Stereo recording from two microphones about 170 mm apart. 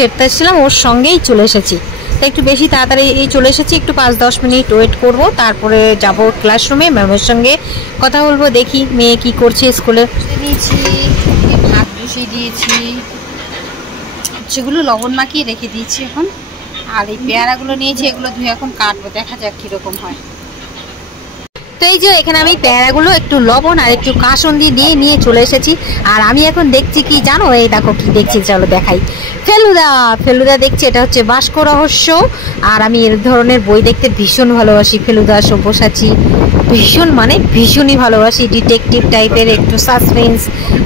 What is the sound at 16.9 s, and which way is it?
A woman's voice, 5° right (ahead or behind).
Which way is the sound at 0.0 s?
30° left (ahead or behind).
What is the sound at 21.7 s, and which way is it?
Speech, 20° left (ahead or behind).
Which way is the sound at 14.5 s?
5° right (ahead or behind).